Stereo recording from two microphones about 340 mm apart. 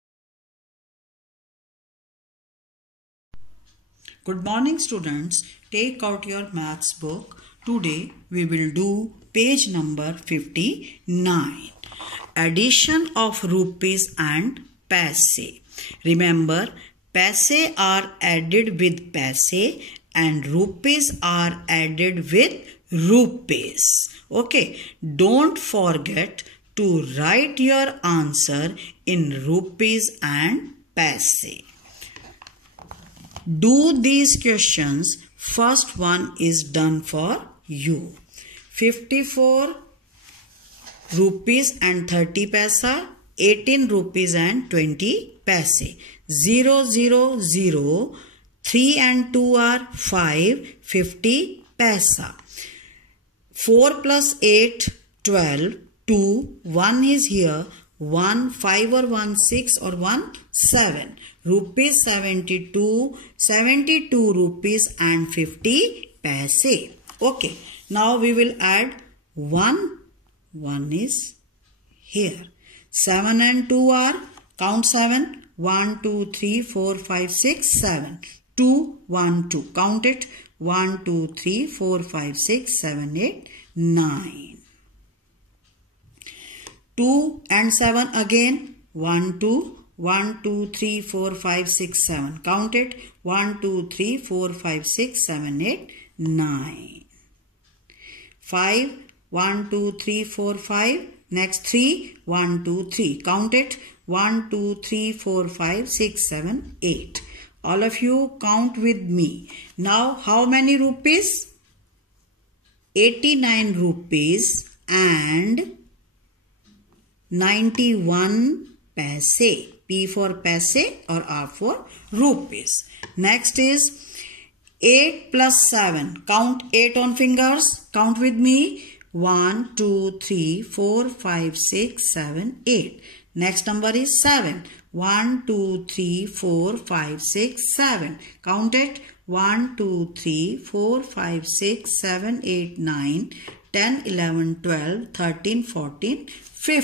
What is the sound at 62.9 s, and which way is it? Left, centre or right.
Speech, right.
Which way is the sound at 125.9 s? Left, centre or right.
Right.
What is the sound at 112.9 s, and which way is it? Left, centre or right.
Speech, right.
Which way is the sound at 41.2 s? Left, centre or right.
Right.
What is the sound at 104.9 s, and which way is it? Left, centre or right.
Speech, right.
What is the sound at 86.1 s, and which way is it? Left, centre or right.
Speech, right.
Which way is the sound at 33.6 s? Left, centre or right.
Right.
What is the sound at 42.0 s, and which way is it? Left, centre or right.
A woman's voice, right.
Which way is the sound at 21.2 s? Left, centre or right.
Centre.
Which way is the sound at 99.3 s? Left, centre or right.
Right.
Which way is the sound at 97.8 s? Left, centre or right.
Right.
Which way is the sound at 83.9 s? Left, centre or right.
Right.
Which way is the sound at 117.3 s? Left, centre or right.
Right.